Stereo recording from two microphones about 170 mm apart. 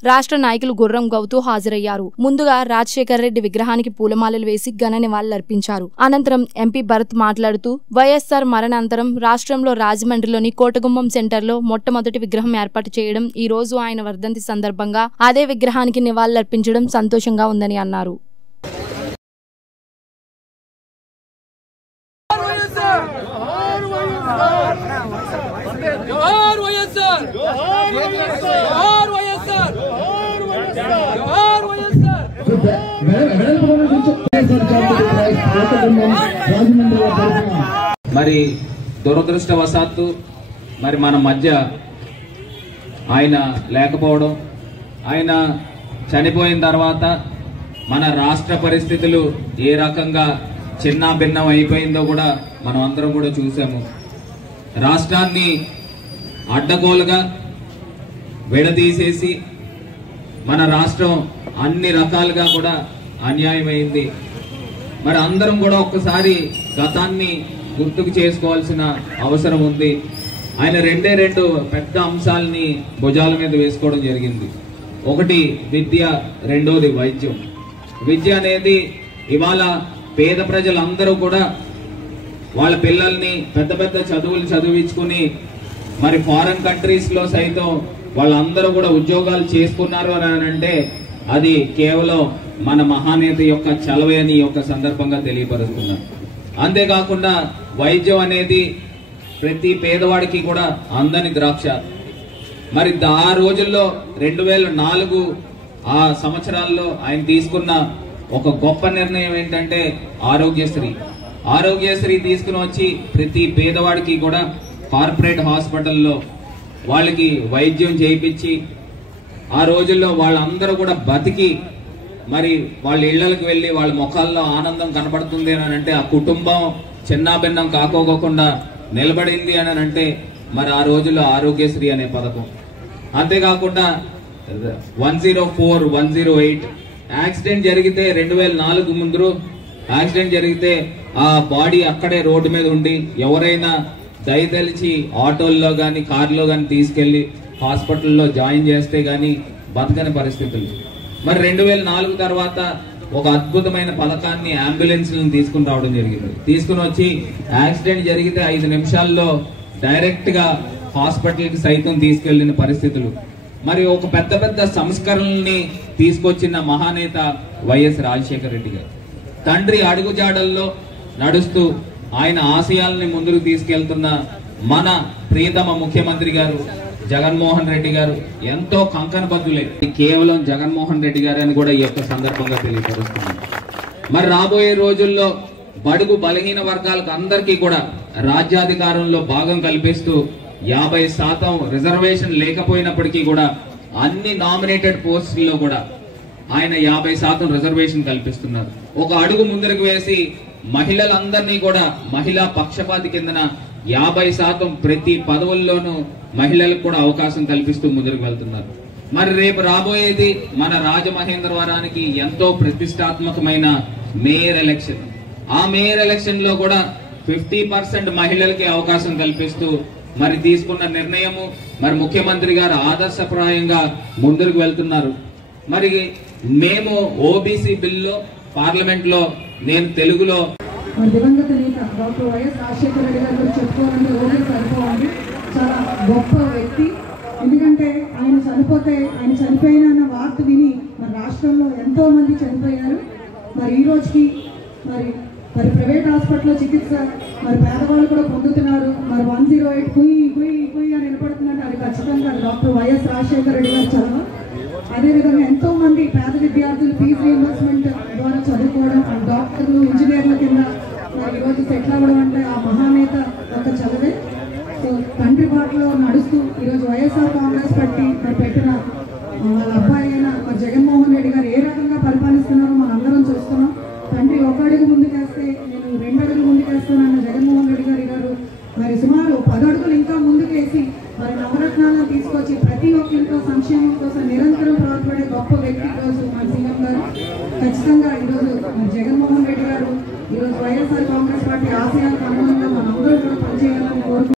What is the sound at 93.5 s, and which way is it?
A man's voice, 50° left (ahead or behind).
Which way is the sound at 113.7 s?
60° left (ahead or behind).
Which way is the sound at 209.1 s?
55° left (ahead or behind).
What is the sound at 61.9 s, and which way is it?
A man's voice, 65° left (ahead or behind).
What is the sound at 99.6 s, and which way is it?
A man's voice, 60° left (ahead or behind).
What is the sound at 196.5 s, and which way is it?
A man's voice, 55° left (ahead or behind).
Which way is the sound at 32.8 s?
50° left (ahead or behind).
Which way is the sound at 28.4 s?
40° left (ahead or behind).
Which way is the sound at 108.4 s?
60° left (ahead or behind).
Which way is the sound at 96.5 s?
65° left (ahead or behind).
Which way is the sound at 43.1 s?
65° left (ahead or behind).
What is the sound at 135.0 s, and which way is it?
A man's voice, 65° left (ahead or behind).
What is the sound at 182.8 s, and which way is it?
Speech, 45° right (ahead or behind).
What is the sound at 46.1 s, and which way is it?
A man's voice, 65° left (ahead or behind).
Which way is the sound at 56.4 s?
65° left (ahead or behind).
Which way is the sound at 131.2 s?
60° left (ahead or behind).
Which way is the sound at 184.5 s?
50° left (ahead or behind).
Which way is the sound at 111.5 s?
60° left (ahead or behind).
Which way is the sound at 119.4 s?
55° left (ahead or behind).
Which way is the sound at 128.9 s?
70° left (ahead or behind).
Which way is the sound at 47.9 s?
60° left (ahead or behind).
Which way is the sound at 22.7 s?
15° left (ahead or behind).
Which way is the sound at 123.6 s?
65° left (ahead or behind).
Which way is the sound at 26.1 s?
30° left (ahead or behind).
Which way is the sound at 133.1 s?
65° left (ahead or behind).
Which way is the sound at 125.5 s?
60° left (ahead or behind).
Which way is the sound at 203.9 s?
60° left (ahead or behind).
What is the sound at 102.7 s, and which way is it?
A man's voice, 70° left (ahead or behind).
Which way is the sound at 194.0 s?
60° left (ahead or behind).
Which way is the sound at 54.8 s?
65° left (ahead or behind).